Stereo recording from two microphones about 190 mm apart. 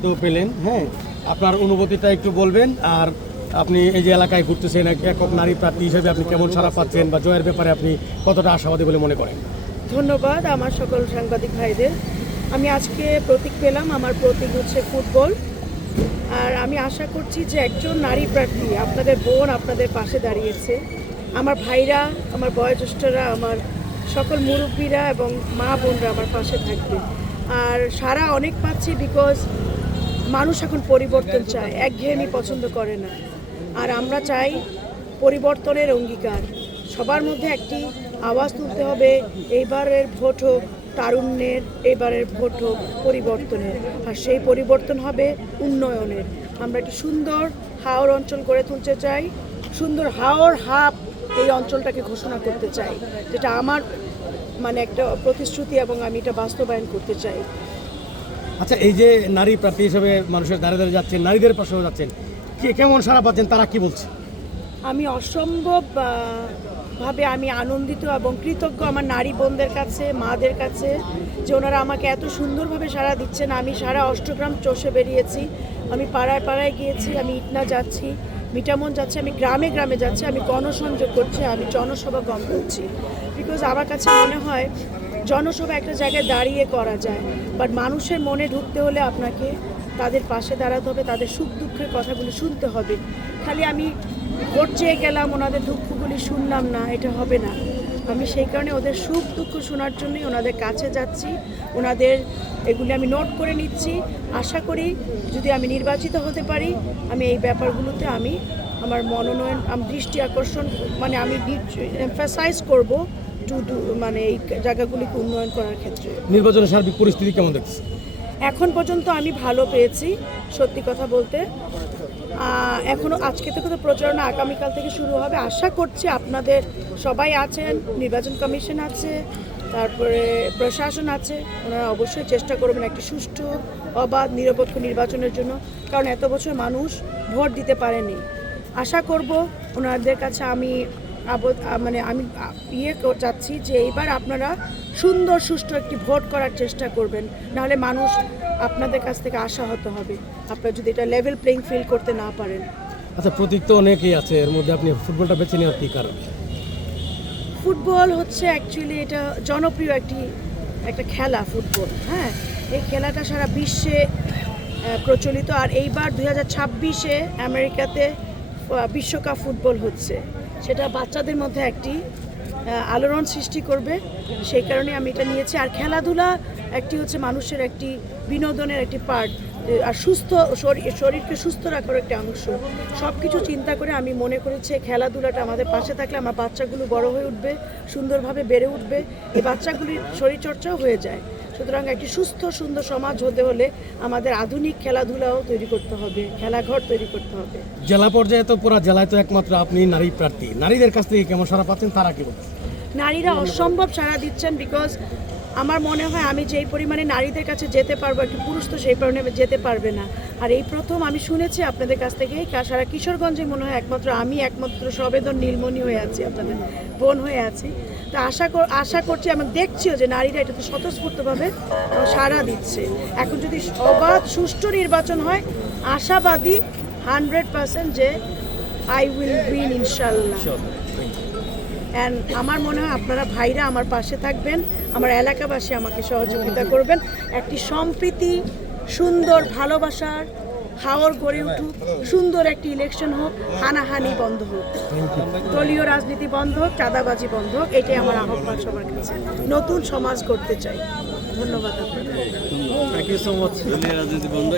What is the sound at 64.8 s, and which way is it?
Speech, 5° right (ahead or behind).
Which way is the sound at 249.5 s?
Centre (ahead or behind).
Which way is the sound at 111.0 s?
5° right (ahead or behind).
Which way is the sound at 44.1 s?
5° right (ahead or behind).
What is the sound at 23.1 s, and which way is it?
Vehicle, 5° right (ahead or behind).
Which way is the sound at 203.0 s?
5° right (ahead or behind).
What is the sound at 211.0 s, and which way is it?
Speech, 5° right (ahead or behind).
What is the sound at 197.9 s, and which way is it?
A man's voice, 55° left (ahead or behind).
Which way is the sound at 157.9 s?
5° right (ahead or behind).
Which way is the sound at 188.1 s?
10° right (ahead or behind).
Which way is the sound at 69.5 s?
5° right (ahead or behind).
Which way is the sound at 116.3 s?
55° left (ahead or behind).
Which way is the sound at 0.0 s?
45° left (ahead or behind).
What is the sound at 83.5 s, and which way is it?
Speech, centre (ahead or behind).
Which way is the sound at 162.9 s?
5° right (ahead or behind).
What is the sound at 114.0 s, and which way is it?
Speech, 5° right (ahead or behind).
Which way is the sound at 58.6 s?
55° left (ahead or behind).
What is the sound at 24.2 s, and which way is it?
Speech, 5° right (ahead or behind).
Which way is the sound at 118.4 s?
5° right (ahead or behind).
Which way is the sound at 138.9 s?
10° right (ahead or behind).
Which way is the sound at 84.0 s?
25° left (ahead or behind).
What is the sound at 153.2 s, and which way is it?
Speech, 60° left (ahead or behind).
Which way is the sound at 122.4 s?
5° right (ahead or behind).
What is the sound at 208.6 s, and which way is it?
Speech, 5° right (ahead or behind).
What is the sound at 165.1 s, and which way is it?
Speech, 5° right (ahead or behind).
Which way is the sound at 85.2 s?
Centre (ahead or behind).